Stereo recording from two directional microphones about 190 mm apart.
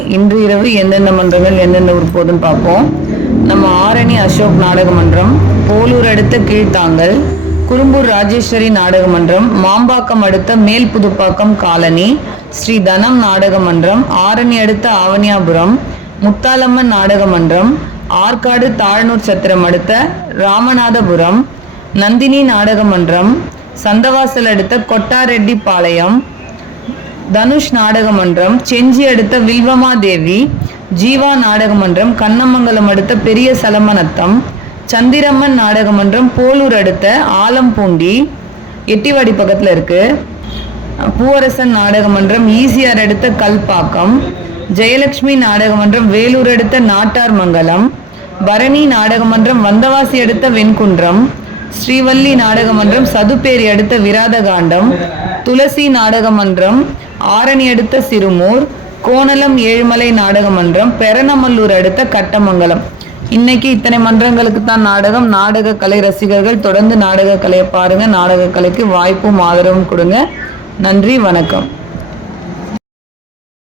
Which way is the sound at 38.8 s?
45° right (ahead or behind).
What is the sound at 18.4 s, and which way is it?
Speech, 40° right (ahead or behind).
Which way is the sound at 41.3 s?
40° right (ahead or behind).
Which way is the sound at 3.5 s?
35° right (ahead or behind).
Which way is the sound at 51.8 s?
35° right (ahead or behind).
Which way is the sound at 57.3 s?
35° right (ahead or behind).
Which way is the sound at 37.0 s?
40° right (ahead or behind).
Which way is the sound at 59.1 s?
35° right (ahead or behind).